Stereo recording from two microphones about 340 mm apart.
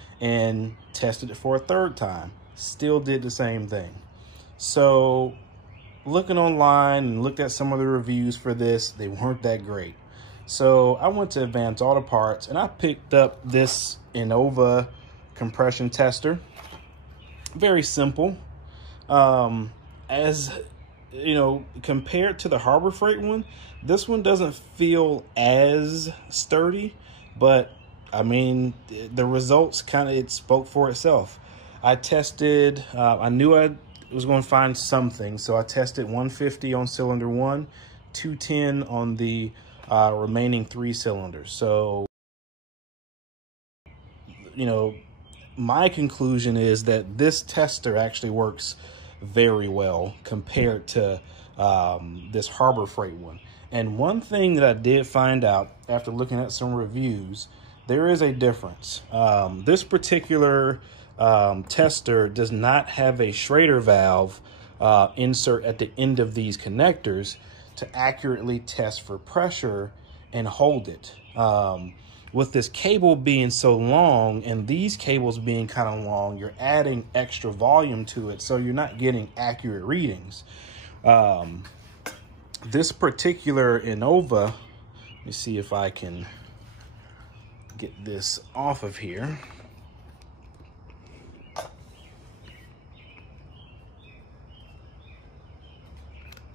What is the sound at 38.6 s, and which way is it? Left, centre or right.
Speech, centre.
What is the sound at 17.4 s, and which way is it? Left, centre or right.
Speech, centre.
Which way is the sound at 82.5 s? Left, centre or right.
Centre.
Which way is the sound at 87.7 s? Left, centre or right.
Centre.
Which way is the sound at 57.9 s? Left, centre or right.
Centre.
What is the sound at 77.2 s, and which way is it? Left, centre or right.
Speech, centre.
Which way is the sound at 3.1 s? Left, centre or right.
Centre.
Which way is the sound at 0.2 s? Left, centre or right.
Centre.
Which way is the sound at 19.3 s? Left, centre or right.
Centre.